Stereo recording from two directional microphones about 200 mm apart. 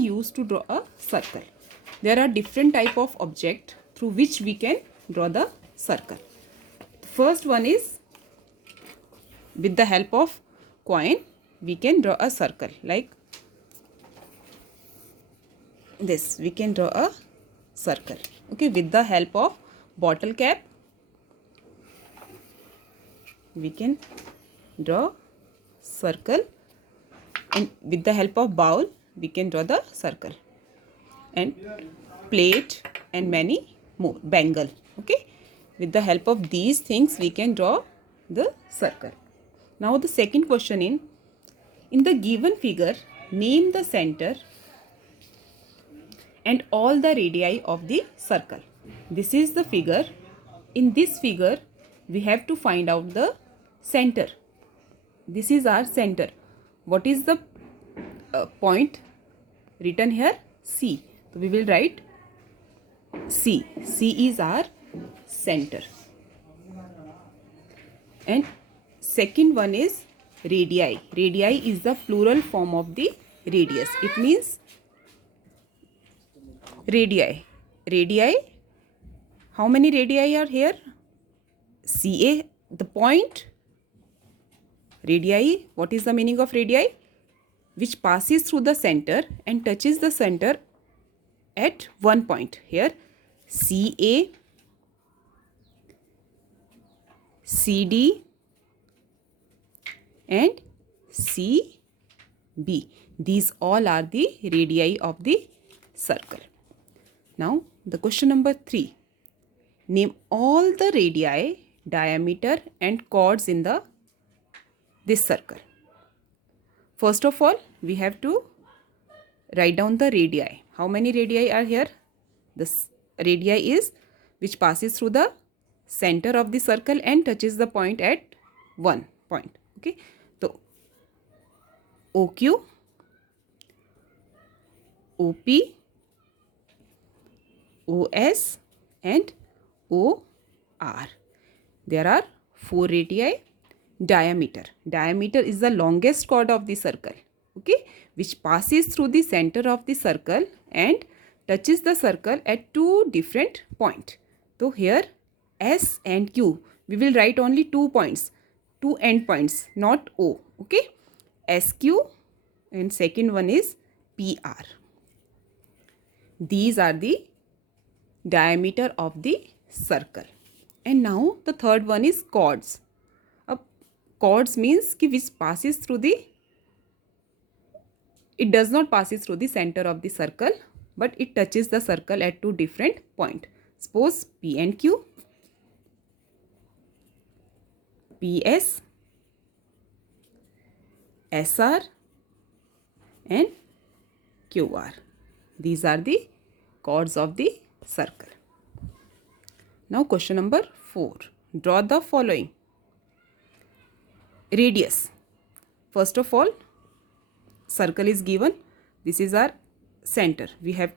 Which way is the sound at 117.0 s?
40° right (ahead or behind).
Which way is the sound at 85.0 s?
40° right (ahead or behind).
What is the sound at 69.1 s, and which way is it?
A woman's voice, 40° right (ahead or behind).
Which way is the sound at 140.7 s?
45° right (ahead or behind).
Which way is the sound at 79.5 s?
40° right (ahead or behind).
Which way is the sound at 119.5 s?
45° right (ahead or behind).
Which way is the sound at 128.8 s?
40° right (ahead or behind).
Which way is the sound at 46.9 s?
40° right (ahead or behind).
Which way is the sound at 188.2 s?
50° right (ahead or behind).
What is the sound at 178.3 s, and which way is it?
Speech, 45° right (ahead or behind).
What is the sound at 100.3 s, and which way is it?
Speech, 40° right (ahead or behind).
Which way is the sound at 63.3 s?
40° right (ahead or behind).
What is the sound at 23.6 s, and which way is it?
A woman's voice, 40° right (ahead or behind).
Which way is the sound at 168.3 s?
35° right (ahead or behind).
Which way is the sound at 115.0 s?
45° right (ahead or behind).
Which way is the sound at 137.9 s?
45° right (ahead or behind).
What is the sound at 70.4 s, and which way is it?
Speech, 40° right (ahead or behind).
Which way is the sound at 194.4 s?
50° right (ahead or behind).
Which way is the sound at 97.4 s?
45° right (ahead or behind).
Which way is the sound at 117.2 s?
45° right (ahead or behind).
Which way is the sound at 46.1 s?
40° right (ahead or behind).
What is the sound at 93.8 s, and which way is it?
Speech, 40° right (ahead or behind).